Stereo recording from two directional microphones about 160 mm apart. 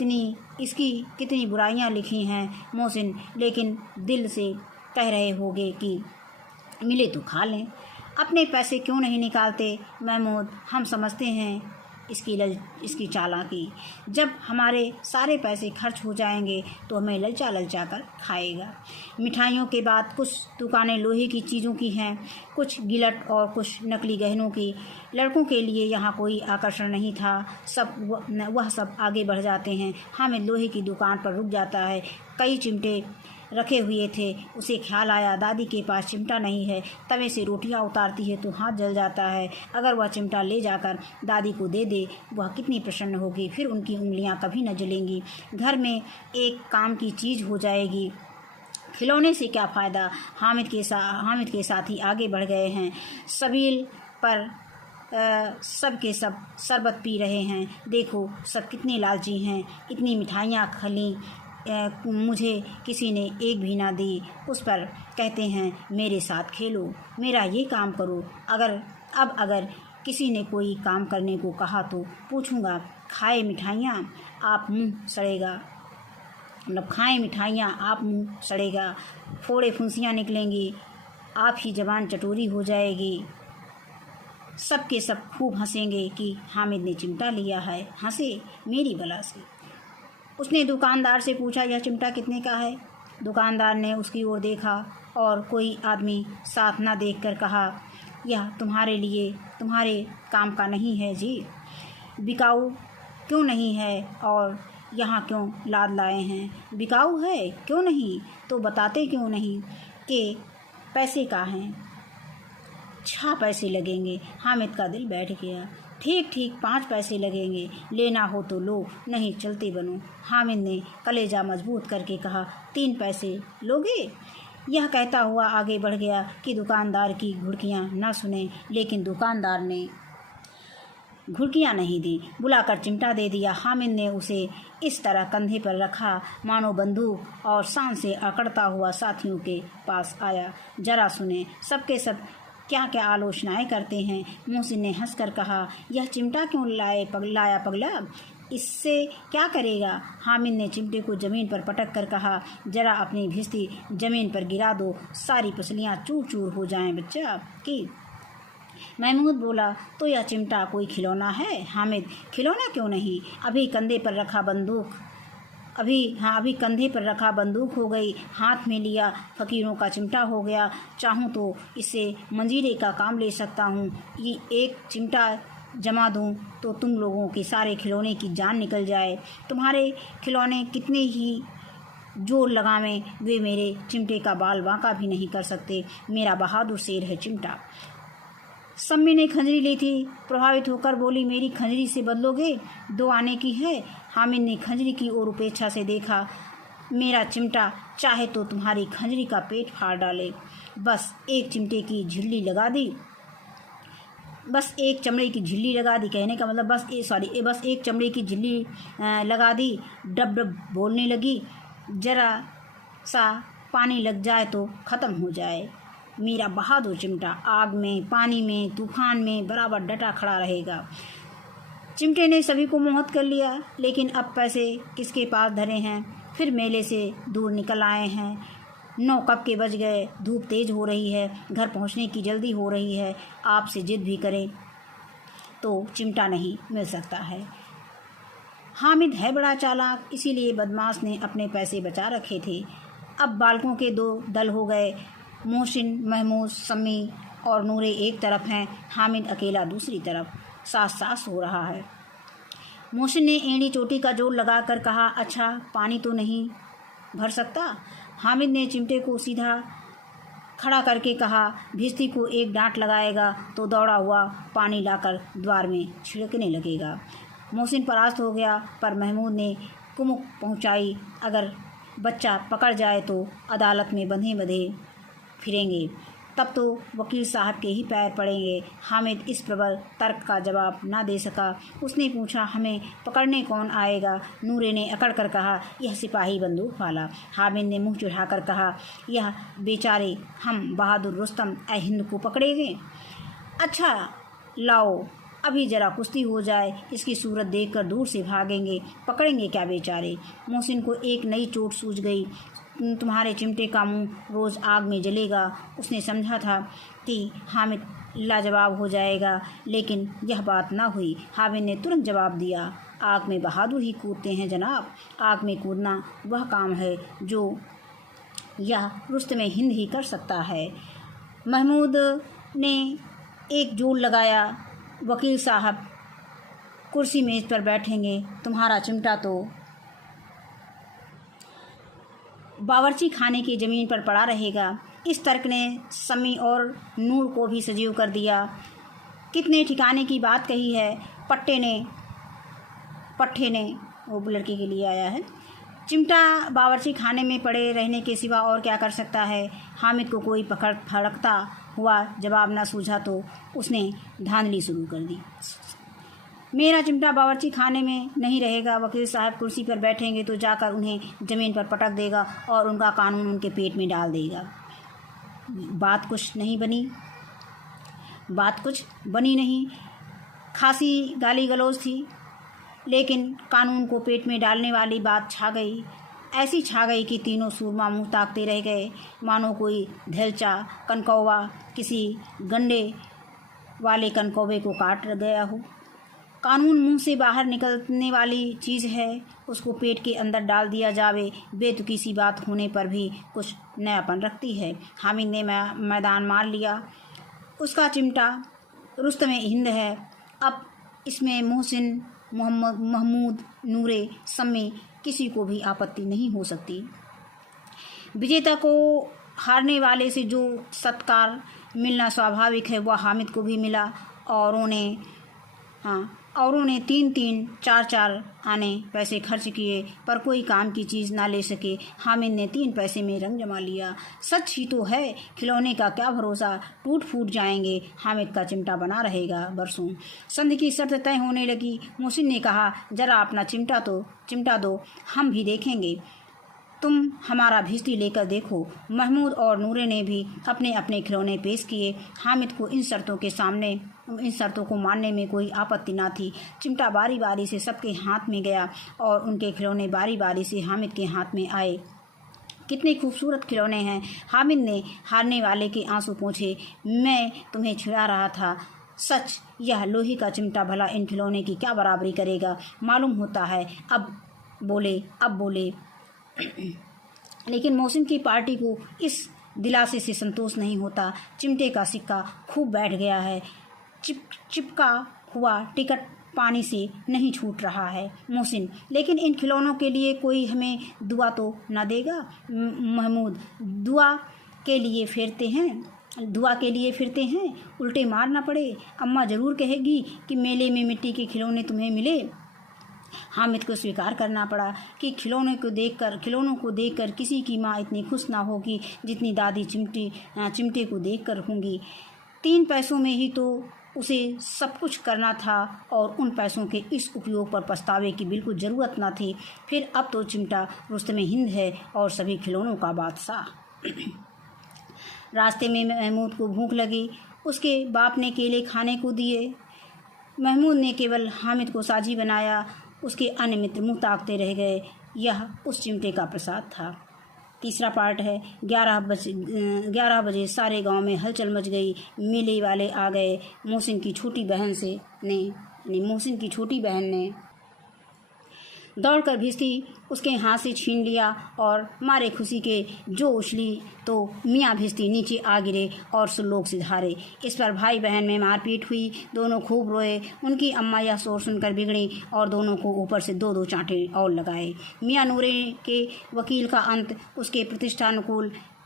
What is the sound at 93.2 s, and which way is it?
A woman's voice, 45° left (ahead or behind).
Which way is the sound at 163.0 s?
45° left (ahead or behind).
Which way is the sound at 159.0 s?
50° left (ahead or behind).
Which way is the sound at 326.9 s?
45° left (ahead or behind).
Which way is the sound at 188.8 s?
50° left (ahead or behind).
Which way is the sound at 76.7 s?
45° left (ahead or behind).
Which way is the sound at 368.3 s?
50° left (ahead or behind).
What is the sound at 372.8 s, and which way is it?
A woman's voice, 45° left (ahead or behind).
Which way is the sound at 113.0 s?
40° left (ahead or behind).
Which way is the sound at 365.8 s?
45° left (ahead or behind).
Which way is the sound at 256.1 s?
50° left (ahead or behind).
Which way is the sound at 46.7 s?
50° left (ahead or behind).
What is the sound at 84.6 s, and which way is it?
Speech, 50° left (ahead or behind).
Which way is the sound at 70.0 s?
50° left (ahead or behind).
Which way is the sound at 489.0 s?
45° left (ahead or behind).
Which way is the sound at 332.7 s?
45° left (ahead or behind).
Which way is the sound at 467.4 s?
45° left (ahead or behind).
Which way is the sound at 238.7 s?
50° left (ahead or behind).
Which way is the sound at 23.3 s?
50° left (ahead or behind).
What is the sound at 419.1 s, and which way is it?
Speech, 50° left (ahead or behind).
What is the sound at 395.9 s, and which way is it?
A woman's voice, 45° left (ahead or behind).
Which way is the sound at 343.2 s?
50° left (ahead or behind).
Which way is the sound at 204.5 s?
50° left (ahead or behind).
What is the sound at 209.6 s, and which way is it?
A woman's voice, 45° left (ahead or behind).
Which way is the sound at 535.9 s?
40° left (ahead or behind).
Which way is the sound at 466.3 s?
50° left (ahead or behind).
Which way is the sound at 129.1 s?
30° left (ahead or behind).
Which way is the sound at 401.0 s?
55° left (ahead or behind).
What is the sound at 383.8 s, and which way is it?
A woman's voice, 45° left (ahead or behind).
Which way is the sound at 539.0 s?
45° left (ahead or behind).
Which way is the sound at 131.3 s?
45° left (ahead or behind).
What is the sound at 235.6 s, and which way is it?
A woman's voice, 45° left (ahead or behind).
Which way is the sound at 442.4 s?
55° left (ahead or behind).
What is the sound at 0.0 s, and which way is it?
A woman's voice, 50° left (ahead or behind).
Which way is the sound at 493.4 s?
45° left (ahead or behind).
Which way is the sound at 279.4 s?
45° left (ahead or behind).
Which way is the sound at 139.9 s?
45° left (ahead or behind).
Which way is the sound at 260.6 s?
40° left (ahead or behind).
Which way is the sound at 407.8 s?
50° left (ahead or behind).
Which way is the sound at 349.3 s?
45° left (ahead or behind).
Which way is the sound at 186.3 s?
45° left (ahead or behind).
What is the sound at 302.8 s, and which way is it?
A woman's voice, 50° left (ahead or behind).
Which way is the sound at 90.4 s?
50° left (ahead or behind).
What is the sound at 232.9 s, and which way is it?
A woman's voice, 50° left (ahead or behind).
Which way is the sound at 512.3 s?
45° left (ahead or behind).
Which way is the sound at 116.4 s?
40° left (ahead or behind).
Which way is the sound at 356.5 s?
50° left (ahead or behind).